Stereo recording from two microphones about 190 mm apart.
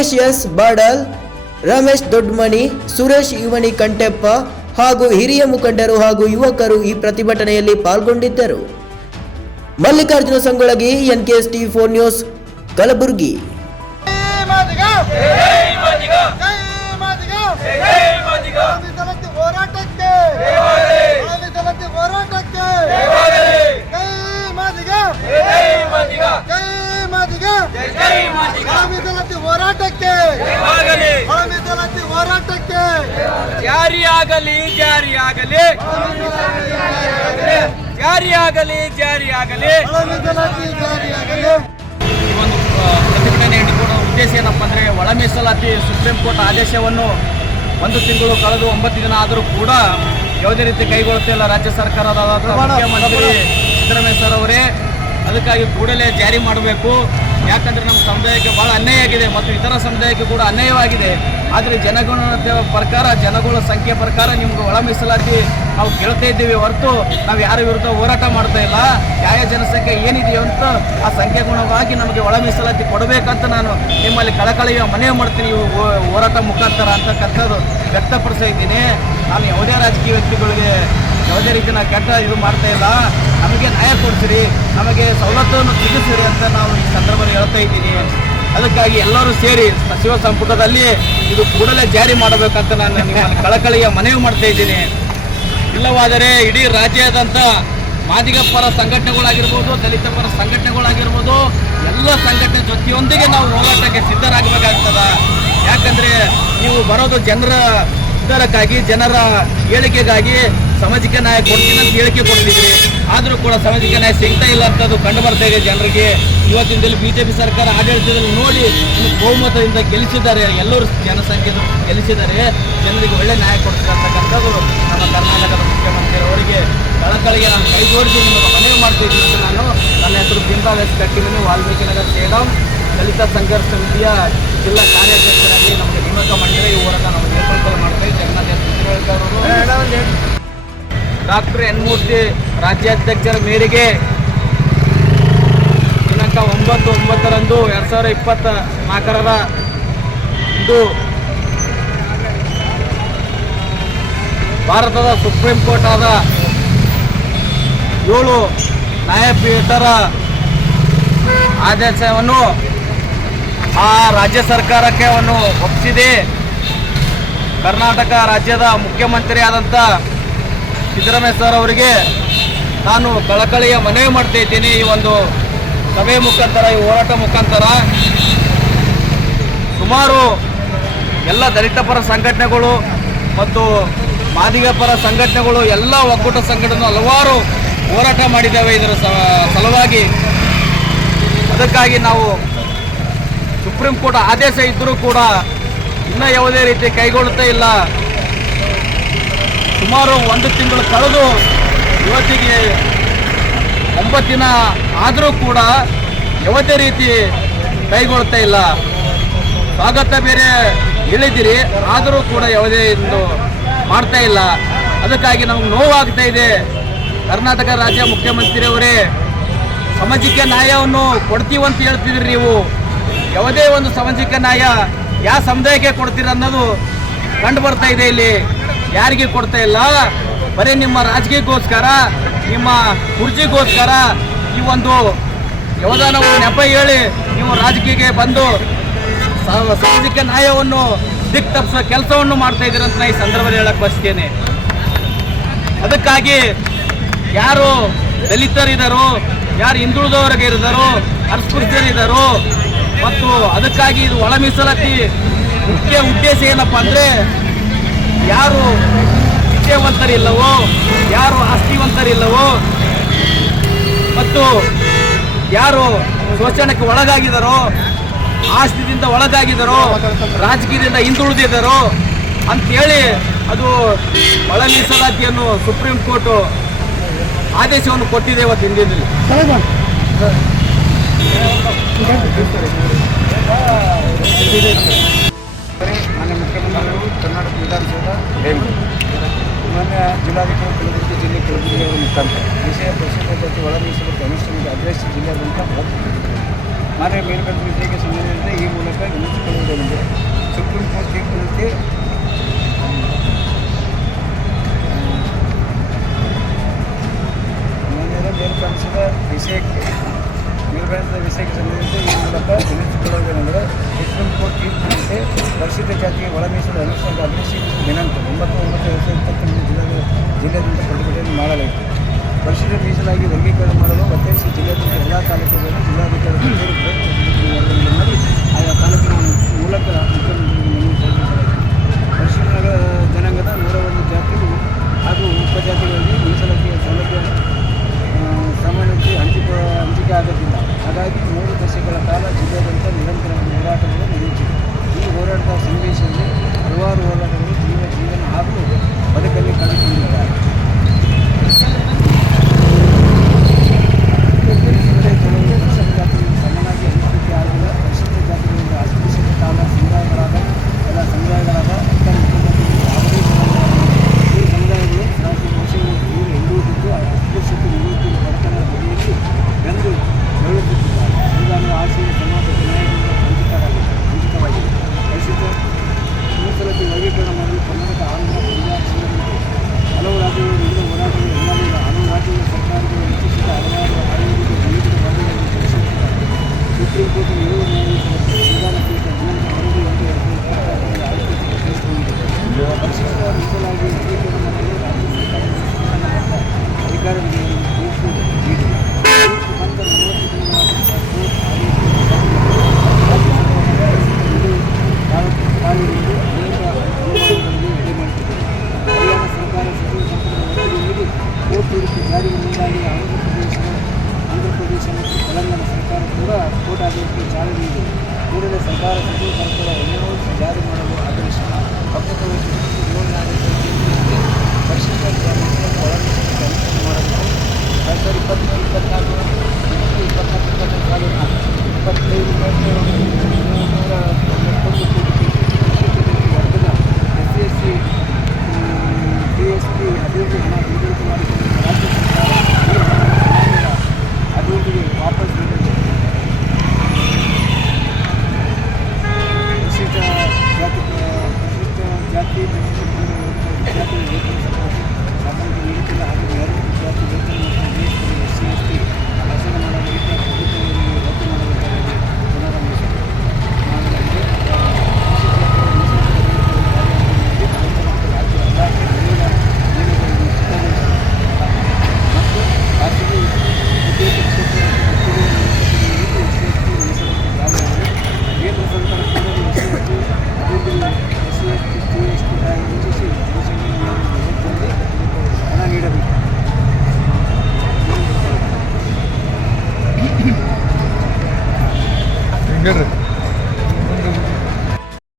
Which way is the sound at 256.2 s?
10° left (ahead or behind).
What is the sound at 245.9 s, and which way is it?
Speech, 5° right (ahead or behind).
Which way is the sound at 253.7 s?
10° left (ahead or behind).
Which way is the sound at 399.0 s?
50° right (ahead or behind).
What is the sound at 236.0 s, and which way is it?
Music, centre (ahead or behind).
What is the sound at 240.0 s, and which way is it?
A man's voice, 15° left (ahead or behind).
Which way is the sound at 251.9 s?
5° left (ahead or behind).